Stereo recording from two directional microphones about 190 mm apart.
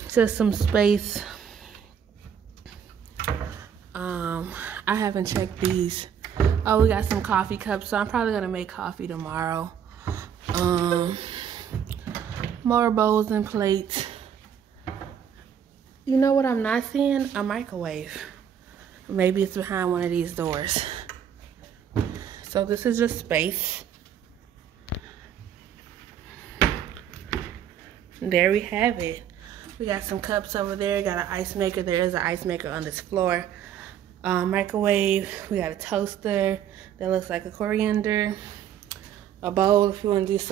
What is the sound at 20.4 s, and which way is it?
Speech, 25° right (ahead or behind).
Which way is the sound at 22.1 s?
20° right (ahead or behind).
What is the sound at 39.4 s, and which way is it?
Speech, 10° right (ahead or behind).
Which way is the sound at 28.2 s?
5° left (ahead or behind).